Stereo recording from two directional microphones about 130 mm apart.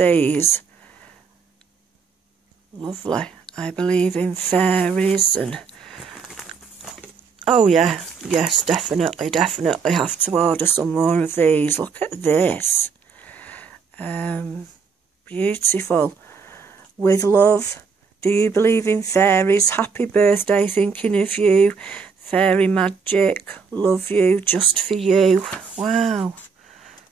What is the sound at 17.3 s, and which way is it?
Speech, 10° left (ahead or behind).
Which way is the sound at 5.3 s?
5° left (ahead or behind).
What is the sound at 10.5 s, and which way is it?
Speech, 15° left (ahead or behind).